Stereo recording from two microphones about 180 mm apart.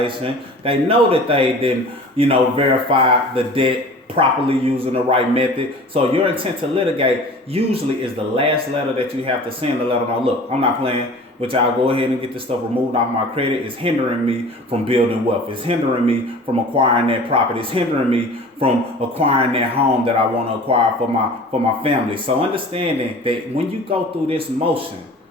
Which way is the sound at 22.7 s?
30° right (ahead or behind).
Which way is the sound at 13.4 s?
30° right (ahead or behind).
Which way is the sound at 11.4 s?
30° right (ahead or behind).